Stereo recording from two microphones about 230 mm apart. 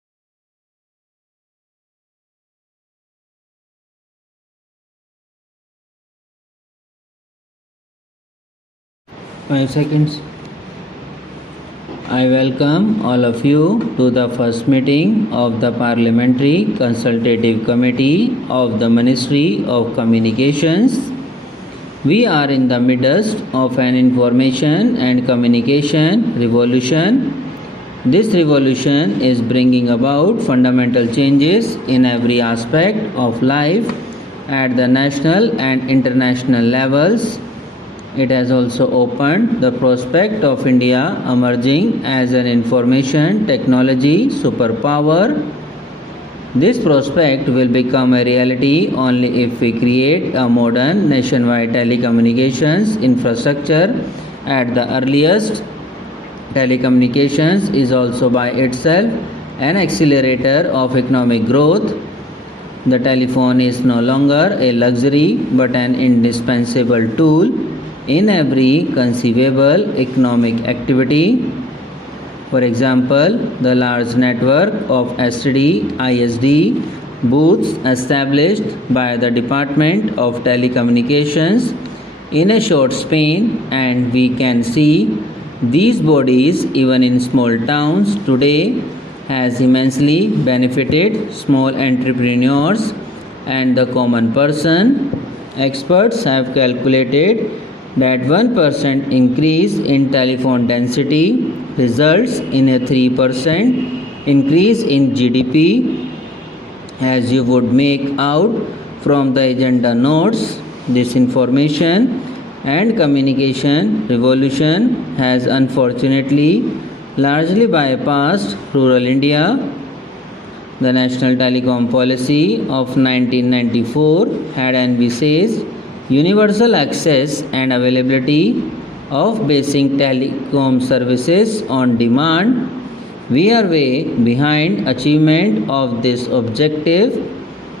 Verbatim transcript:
five seconds. I welcome all of you to the first meeting of the Parliamentary Consultative Committee of the Ministry of Communications. We are in the midst of an information and communication revolution. This revolution is bringing about fundamental changes in every aspect of life at the national and international levels. It has also opened the prospect of India emerging as an information technology superpower. This prospect will become a reality only if we create a modern nationwide telecommunications infrastructure at the earliest. Telecommunications is also by itself an accelerator of economic growth. The telephone is no longer a luxury but an indispensable tool in every conceivable economic activity. For example, the large network of S T D I S D booths established by the Department of Telecommunications in a short span, and we can see these bodies even in small towns today has immensely benefited small entrepreneurs and the common person. Experts have calculated that one percent increase in telephone density results in a three percent increase in G D P. As you would make out from the agenda notes, this information and communication revolution has unfortunately largely bypassed rural India. The National Telecom Policy of nineteen ninety-four had envisaged universal access and availability of basic telecom services on demand. We are way behind achievement of this objective.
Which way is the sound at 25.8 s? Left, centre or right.
Left.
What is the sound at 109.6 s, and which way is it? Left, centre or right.
Speech, left.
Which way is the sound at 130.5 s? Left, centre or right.
Left.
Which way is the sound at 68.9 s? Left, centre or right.
Left.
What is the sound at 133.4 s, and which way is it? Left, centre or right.
A man's voice, left.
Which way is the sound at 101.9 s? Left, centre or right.
Left.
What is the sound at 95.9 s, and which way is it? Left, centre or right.
Speech, left.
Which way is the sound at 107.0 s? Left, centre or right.
Left.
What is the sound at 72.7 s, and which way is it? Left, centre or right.
Speech, left.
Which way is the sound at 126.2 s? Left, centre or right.
Left.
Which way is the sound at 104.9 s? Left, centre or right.
Left.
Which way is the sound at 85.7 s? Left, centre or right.
Left.